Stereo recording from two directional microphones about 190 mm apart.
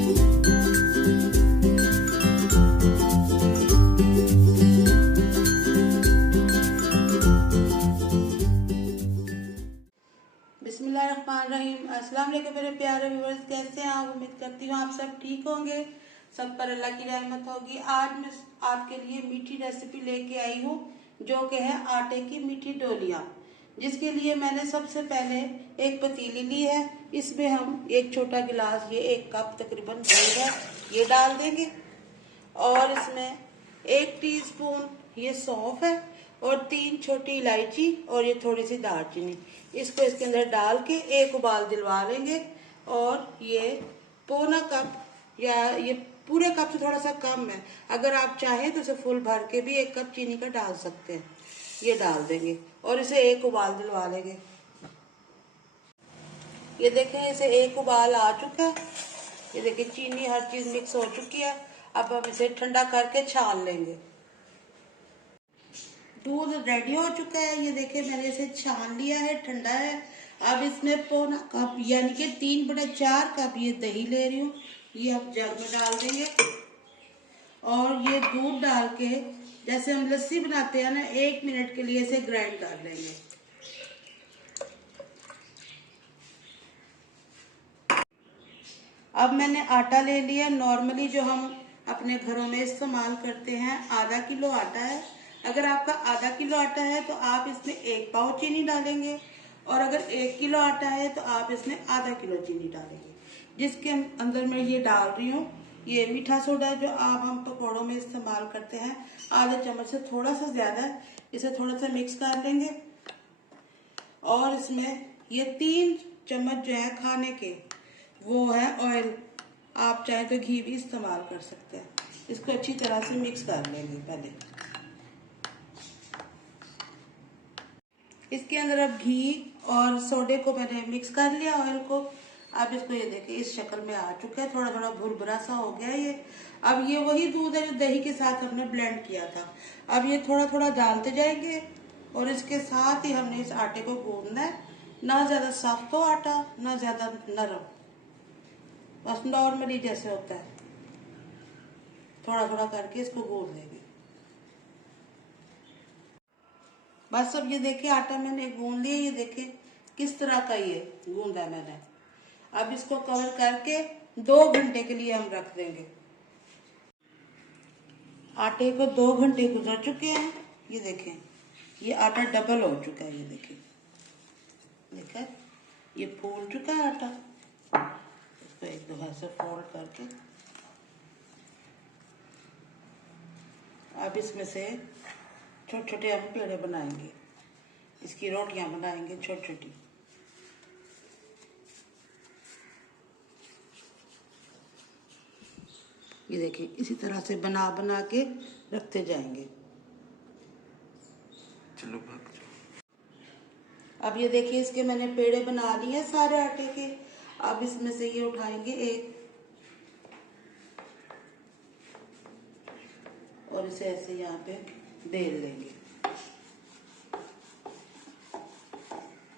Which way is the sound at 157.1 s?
55° left (ahead or behind).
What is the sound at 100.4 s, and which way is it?
A woman's voice, 60° left (ahead or behind).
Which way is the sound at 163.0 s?
45° left (ahead or behind).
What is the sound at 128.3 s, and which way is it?
A woman's voice, 45° left (ahead or behind).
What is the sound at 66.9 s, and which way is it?
A woman's voice, 55° left (ahead or behind).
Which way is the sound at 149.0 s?
50° left (ahead or behind).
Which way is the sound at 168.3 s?
40° left (ahead or behind).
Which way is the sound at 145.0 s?
50° left (ahead or behind).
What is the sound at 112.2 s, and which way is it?
A woman's voice, 35° left (ahead or behind).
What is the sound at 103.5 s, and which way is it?
A woman's voice, 70° left (ahead or behind).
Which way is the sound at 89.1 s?
50° left (ahead or behind).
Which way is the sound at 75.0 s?
60° left (ahead or behind).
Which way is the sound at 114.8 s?
50° left (ahead or behind).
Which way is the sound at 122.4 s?
40° left (ahead or behind).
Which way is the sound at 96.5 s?
75° left (ahead or behind).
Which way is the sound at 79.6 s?
60° left (ahead or behind).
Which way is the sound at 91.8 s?
60° left (ahead or behind).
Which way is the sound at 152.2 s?
50° left (ahead or behind).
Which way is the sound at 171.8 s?
50° left (ahead or behind).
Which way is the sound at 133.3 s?
55° left (ahead or behind).